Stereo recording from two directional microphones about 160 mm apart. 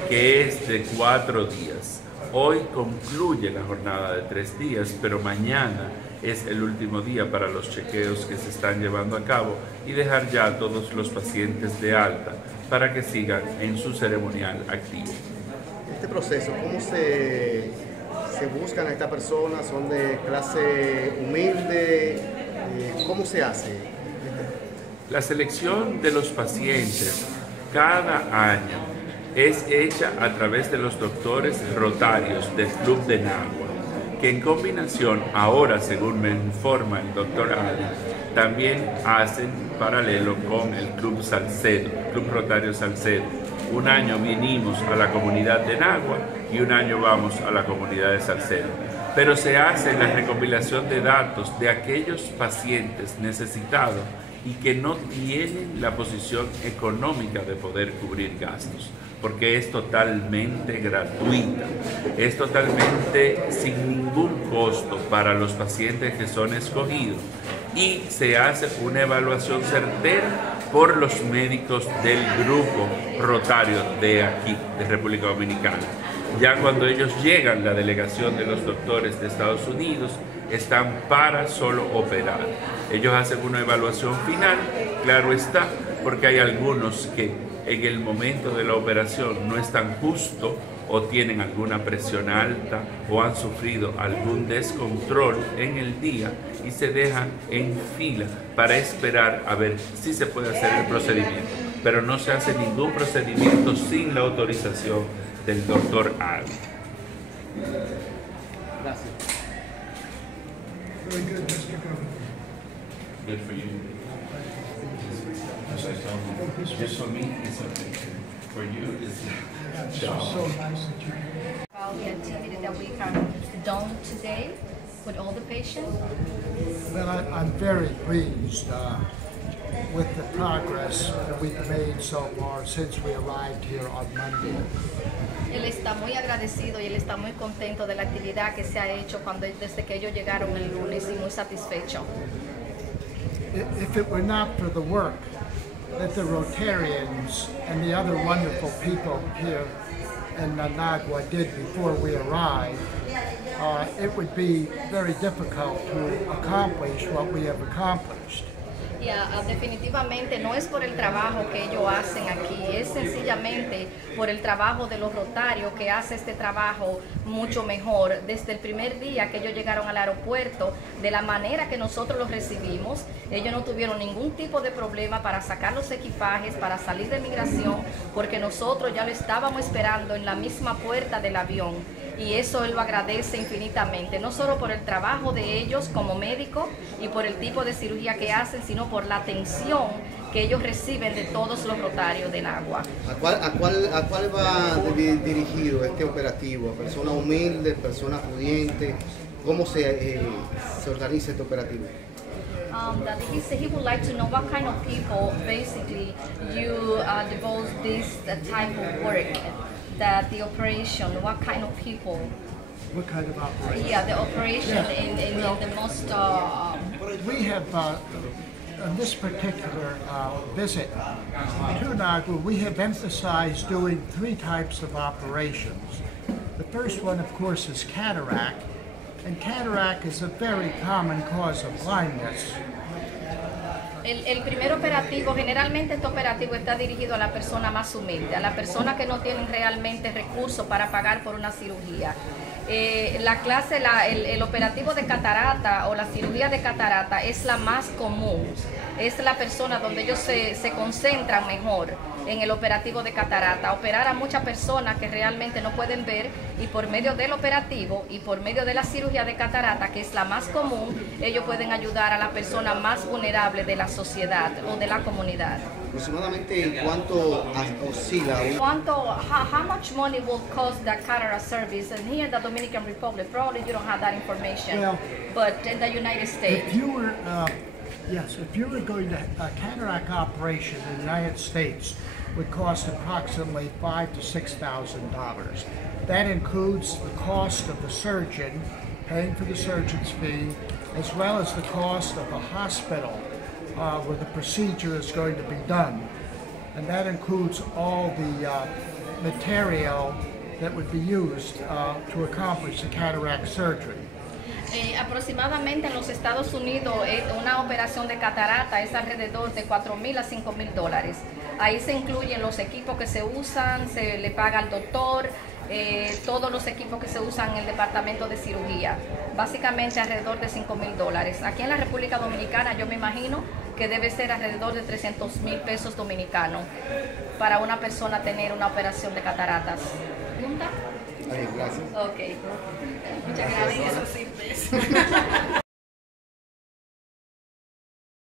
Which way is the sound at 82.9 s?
25° left (ahead or behind).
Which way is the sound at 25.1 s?
20° left (ahead or behind).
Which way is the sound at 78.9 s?
30° left (ahead or behind).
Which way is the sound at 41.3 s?
25° left (ahead or behind).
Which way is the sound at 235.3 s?
5° left (ahead or behind).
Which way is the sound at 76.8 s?
30° left (ahead or behind).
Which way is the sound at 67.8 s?
25° left (ahead or behind).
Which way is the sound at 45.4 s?
25° left (ahead or behind).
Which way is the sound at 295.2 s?
10° left (ahead or behind).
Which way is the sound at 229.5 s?
15° left (ahead or behind).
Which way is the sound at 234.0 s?
25° right (ahead or behind).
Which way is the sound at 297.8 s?
20° left (ahead or behind).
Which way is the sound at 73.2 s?
20° left (ahead or behind).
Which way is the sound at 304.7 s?
30° right (ahead or behind).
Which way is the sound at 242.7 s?
20° left (ahead or behind).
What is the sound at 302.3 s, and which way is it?
Speech, 20° left (ahead or behind).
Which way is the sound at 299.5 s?
20° left (ahead or behind).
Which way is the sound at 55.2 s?
30° left (ahead or behind).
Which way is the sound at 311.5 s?
20° left (ahead or behind).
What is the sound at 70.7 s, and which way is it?
A man's voice, 25° left (ahead or behind).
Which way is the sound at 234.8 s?
10° right (ahead or behind).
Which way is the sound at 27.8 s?
20° left (ahead or behind).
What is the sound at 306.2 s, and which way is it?
Speech, 5° left (ahead or behind).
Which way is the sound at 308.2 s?
15° left (ahead or behind).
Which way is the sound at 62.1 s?
25° left (ahead or behind).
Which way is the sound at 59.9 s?
25° left (ahead or behind).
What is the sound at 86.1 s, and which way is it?
A man's voice, 25° left (ahead or behind).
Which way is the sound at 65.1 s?
25° left (ahead or behind).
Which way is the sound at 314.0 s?
15° left (ahead or behind).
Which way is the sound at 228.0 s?
15° left (ahead or behind).